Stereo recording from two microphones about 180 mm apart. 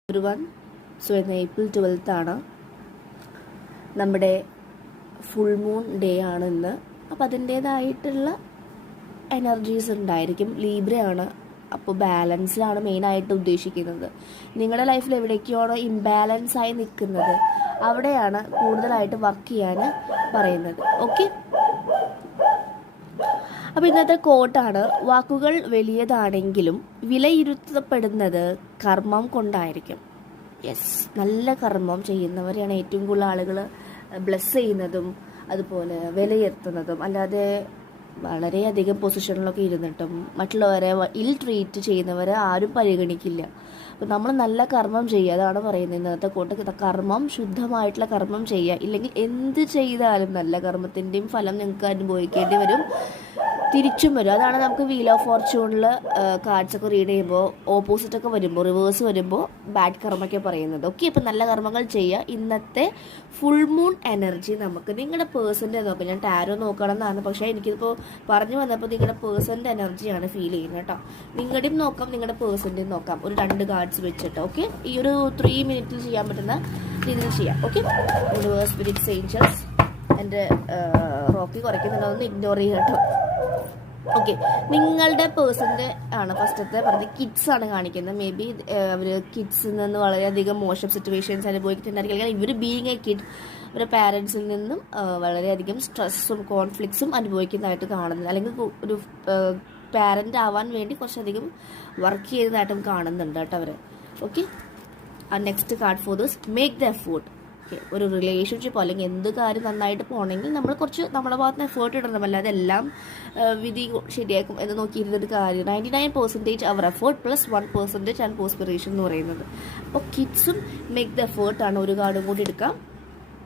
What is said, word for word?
Everyone, so ഇന്ന് April twelfth ആണ്, നമ്മുടെ ഫുൾ മൂൺ ഡേ ആണ് ഇന്ന്. അപ്പോൾ അതിൻ്റേതായിട്ടുള്ള എനർജീസ് ഉണ്ടായിരിക്കും. ലീബ്രയാണ്, അപ്പോൾ ബാലൻസിലാണ് മെയിനായിട്ട് ഉദ്ദേശിക്കുന്നത്. നിങ്ങളുടെ ലൈഫിൽ എവിടേക്കാണോ ഇംബാലൻസ് ആയി നിൽക്കുന്നത് അവിടെയാണ് കൂടുതലായിട്ട് വർക്ക് ചെയ്യാൻ പറയുന്നത്. ഓക്കെ, അപ്പോൾ ഇന്നത്തെ കോട്ടാണ്, വാക്കുകൾ വലിയതാണെങ്കിലും വിലയിരുത്തപ്പെടുന്നത് കർമ്മം കൊണ്ടായിരിക്കും. യെസ്, നല്ല കർമ്മം ചെയ്യുന്നവരെയാണ് ഏറ്റവും കൂടുതൽ ആളുകൾ ബ്ലെസ് ചെയ്യുന്നതും അതുപോലെ വിലയിരുത്തുന്നതും. അല്ലാതെ വളരെയധികം പൊസിഷനിലൊക്കെ ഇരുന്നിട്ടും മറ്റുള്ളവരെ ഇൽ ട്രീറ്റ് ചെയ്യുന്നവരെ ആരും പരിഗണിക്കില്ല. അപ്പോൾ നമ്മൾ നല്ല കർമ്മം ചെയ്യുക, അതാണ് പറയുന്നത് ഇന്നത്തെ കോട്ട്. കർമ്മം, ശുദ്ധമായിട്ടുള്ള കർമ്മം ചെയ്യുക. ഇല്ലെങ്കിൽ എന്ത് ചെയ്താലും നല്ല കർമ്മത്തിൻ്റെയും ഫലം നിങ്ങൾക്ക് അനുഭവിക്കേണ്ടി വരും, തിരിച്ചും വരും. അതാണ് നമുക്ക് വീൽ ഓഫ് ഫോർച്യൂണിൽ കാർഡ്സൊക്കെ റീഡ് ചെയ്യുമ്പോൾ ഓപ്പോസിറ്റൊക്കെ വരുമ്പോൾ, റിവേഴ്സ് വരുമ്പോൾ ബാഡ് കർമ്മൊക്കെ പറയുന്നത്. ഓക്കെ, അപ്പോൾ നല്ല കർമ്മങ്ങൾ ചെയ്യുക. ഇന്നത്തെ ഫുൾ മൂൺ എനർജി നമുക്ക് നിങ്ങളുടെ പേഴ്സൻ്റെ നോക്കാം. ഞാൻ ടാരോ നോക്കണം എന്നാണ്, പക്ഷേ എനിക്കിപ്പോൾ പറഞ്ഞു വന്നപ്പോൾ നിങ്ങളുടെ പേഴ്സൻ്റെ എനർജിയാണ് ഫീൽ ചെയ്യുന്നത് കേട്ടോ. നിങ്ങളുടെയും നോക്കാം, നിങ്ങളുടെ പേഴ്സൻ്റെയും നോക്കാം, ഒരു രണ്ട് കാർഡ്സ് വെച്ചിട്ട്. ഓക്കെ, ഈ ഒരു ത്രീ മിനിറ്റിൽ ചെയ്യാൻ പറ്റുന്ന രീതിയിൽ ചെയ്യാം. Okay, universe, spirits, Angeles. എൻ്റെ റോക്കി കുറയ്ക്കുന്നുണ്ടോ ഒന്ന് ഇഗ്നോർ ചെയ്യുക കേട്ടോ. ഓക്കെ, നിങ്ങളുടെ പേഴ്സൻ്റെ ആണ് ഫസ്റ്റത്തെ പറഞ്ഞത്. കിഡ്സ് ആണ് കാണിക്കുന്നത്. മേ ബി അവർ കിഡ്സിൽ നിന്ന് വളരെയധികം മോശം സിറ്റുവേഷൻസ് അനുഭവിക്കുന്നുണ്ടായിരിക്കും. അല്ലെങ്കിൽ ഇവർ ബീയിങ് എ കിഡ് അവരുടെ പാരൻസിൽ നിന്നും വളരെയധികം സ്ട്രെസ്സും കോൺഫ്ലിക്ട്സും അനുഭവിക്കുന്നതായിട്ട് കാണുന്നത്. അല്ലെങ്കിൽ ഒരു പാരൻ്റ് ആവാൻ വേണ്ടി കുറച്ചധികം വർക്ക് ചെയ്തതായിട്ടും കാണുന്നുണ്ട് കേട്ടോ അവർ. ഓക്കെ, ആ next card for this, make the effort. ഒരു റിലേഷൻഷിപ്പ് അല്ലെങ്കിൽ എന്ത് കാര്യം നന്നായിട്ട് പോകണമെങ്കിൽ നമ്മൾ കുറച്ച് നമ്മുടെ ഭാഗത്ത് എഫേർട്ട് ഇടണം. അല്ലാതെ എല്ലാം വിധി ശരിയാക്കും എന്ന് നോക്കിയിരുന്നൊരു കാര്യം. Ninety nine percentage our effort plus one percentage and perspiration എന്ന് പറയുന്നത്. അപ്പോൾ കിഡ്സും മേക്ക് ദ എഫേർട്ടാണ്. ഒരു കാർഡും കൂടി എടുക്കാം.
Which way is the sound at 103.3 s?
30° left (ahead or behind).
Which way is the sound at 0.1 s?
25° left (ahead or behind).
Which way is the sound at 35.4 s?
20° left (ahead or behind).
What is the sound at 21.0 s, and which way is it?
Speech, 30° left (ahead or behind).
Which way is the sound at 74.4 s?
25° left (ahead or behind).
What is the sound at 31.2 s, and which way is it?
Speech, 30° left (ahead or behind).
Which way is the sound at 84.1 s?
35° left (ahead or behind).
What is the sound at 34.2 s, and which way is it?
A woman's voice, centre (ahead or behind).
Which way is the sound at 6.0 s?
30° left (ahead or behind).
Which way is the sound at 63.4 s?
45° left (ahead or behind).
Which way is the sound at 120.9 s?
35° left (ahead or behind).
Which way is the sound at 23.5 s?
30° left (ahead or behind).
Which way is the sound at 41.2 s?
25° left (ahead or behind).